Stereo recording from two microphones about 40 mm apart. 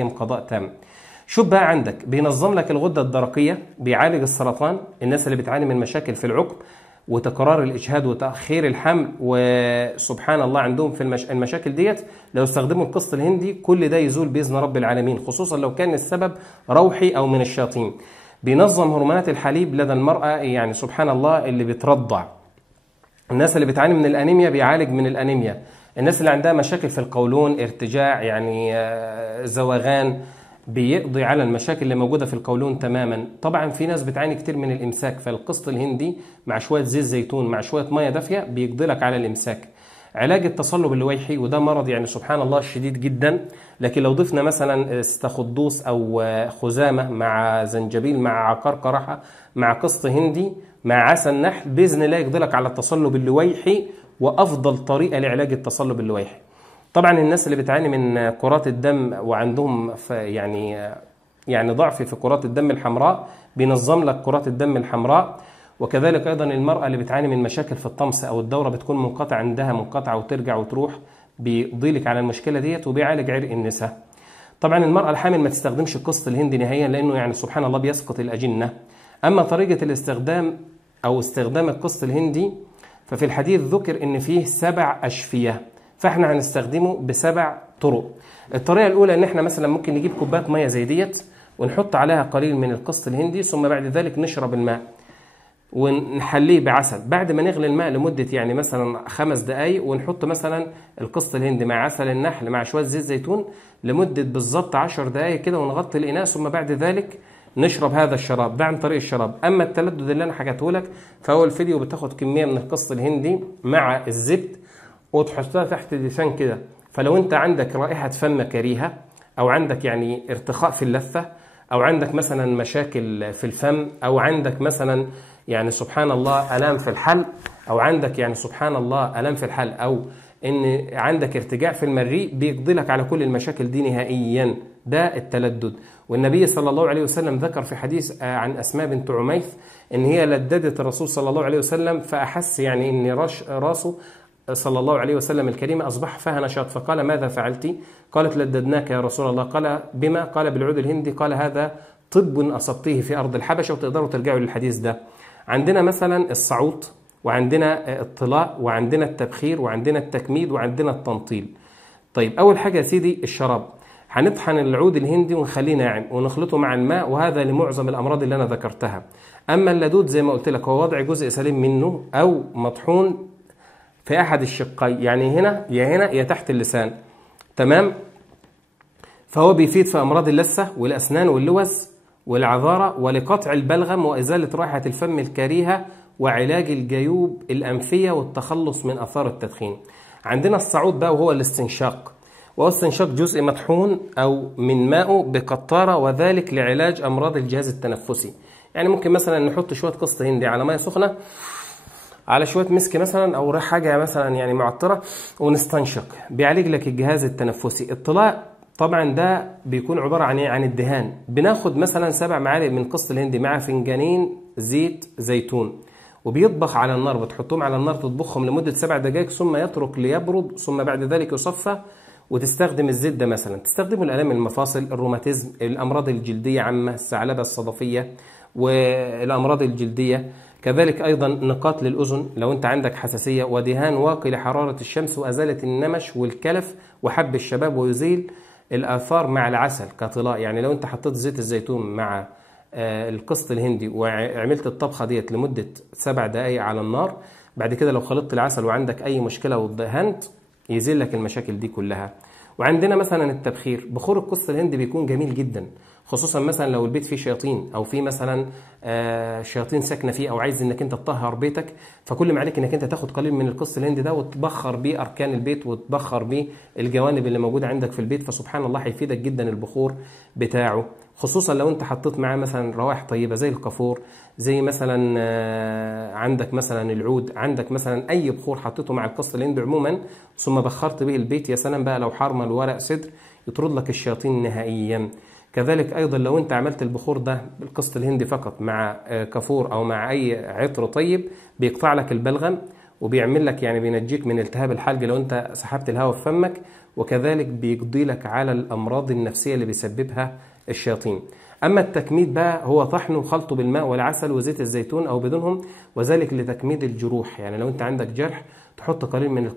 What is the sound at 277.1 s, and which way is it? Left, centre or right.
A man's voice, right.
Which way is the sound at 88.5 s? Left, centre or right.
Right.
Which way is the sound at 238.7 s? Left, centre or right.
Right.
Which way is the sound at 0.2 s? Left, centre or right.
Right.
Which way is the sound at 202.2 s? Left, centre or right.
Right.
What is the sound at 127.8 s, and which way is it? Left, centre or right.
Speech, right.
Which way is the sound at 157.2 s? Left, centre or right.
Right.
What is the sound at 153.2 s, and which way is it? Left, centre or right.
Speech, right.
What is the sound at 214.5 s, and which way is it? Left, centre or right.
A man's voice, right.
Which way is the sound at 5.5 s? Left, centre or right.
Centre.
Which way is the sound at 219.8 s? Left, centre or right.
Right.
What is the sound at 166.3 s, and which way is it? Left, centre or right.
Speech, right.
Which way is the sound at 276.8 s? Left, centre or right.
Right.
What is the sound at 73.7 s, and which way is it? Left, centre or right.
Speech, right.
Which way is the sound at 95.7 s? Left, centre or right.
Right.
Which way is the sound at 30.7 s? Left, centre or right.
Right.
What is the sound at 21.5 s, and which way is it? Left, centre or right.
A man's voice, right.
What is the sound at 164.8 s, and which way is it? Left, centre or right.
Speech, right.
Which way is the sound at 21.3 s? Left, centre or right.
Right.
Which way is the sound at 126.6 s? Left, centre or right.
Right.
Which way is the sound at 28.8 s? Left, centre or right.
Centre.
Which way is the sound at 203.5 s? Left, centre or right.
Right.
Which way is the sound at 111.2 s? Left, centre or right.
Centre.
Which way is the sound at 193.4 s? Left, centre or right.
Right.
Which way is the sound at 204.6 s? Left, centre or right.
Right.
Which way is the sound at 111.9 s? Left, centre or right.
Right.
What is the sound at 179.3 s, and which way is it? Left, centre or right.
A man's voice, right.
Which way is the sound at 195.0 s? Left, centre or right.
Right.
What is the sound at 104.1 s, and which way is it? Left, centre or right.
Speech, right.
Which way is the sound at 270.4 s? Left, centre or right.
Right.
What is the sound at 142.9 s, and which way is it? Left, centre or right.
Speech, right.